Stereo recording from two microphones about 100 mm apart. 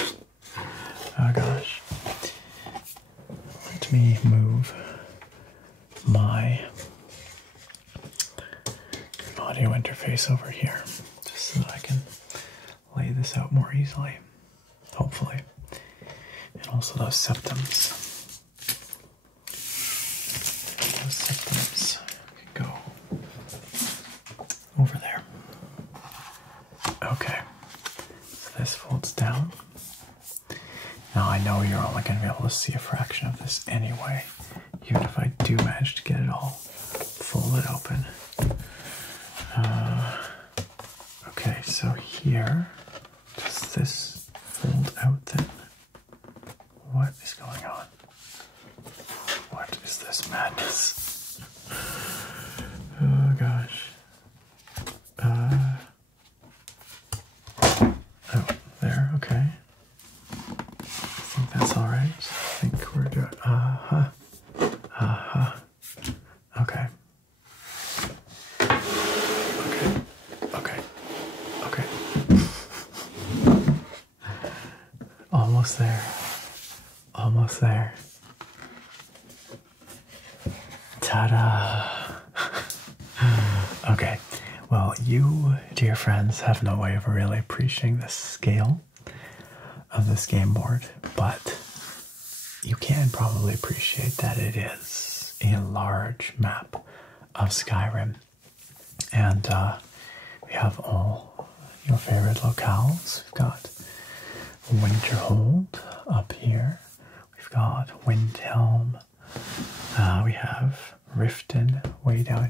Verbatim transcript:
Oh gosh. Let me move my audio interface over here just so that I can lay this out more easily, hopefully. And also those septums. Those septums can go over there. Okay, so this folds down. Now I know you're only going to be able to see a fraction of this anyway, even if I do manage to get it all folded open. Uh, okay, so here, does this fold out then? What is going on? What is this madness? Oh gosh. Uh, oh, there, okay. I think that's all right. I think we're doing, uh-huh, uh-huh. Okay. Okay, okay, okay. Almost there. Almost there. Ta-da! Okay, well, you, dear friends, have no way of really appreciating the scale of this game board, but you can probably appreciate that it is a large map of Skyrim. And uh, we have all your favorite locales. We've got Winterhold up here. We've got Windhelm. Uh, we have Riften way down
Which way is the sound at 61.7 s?
10° left (ahead or behind).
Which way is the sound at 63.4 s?
25° left (ahead or behind).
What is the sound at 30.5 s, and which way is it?
Music, 25° left (ahead or behind).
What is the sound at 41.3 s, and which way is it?
Speech, 20° left (ahead or behind).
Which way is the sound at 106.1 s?
55° left (ahead or behind).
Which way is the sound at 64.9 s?
15° left (ahead or behind).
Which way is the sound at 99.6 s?
30° left (ahead or behind).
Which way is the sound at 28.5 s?
15° left (ahead or behind).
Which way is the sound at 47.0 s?
30° left (ahead or behind).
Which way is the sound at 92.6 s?
40° right (ahead or behind).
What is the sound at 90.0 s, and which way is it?
Speech, 35° left (ahead or behind).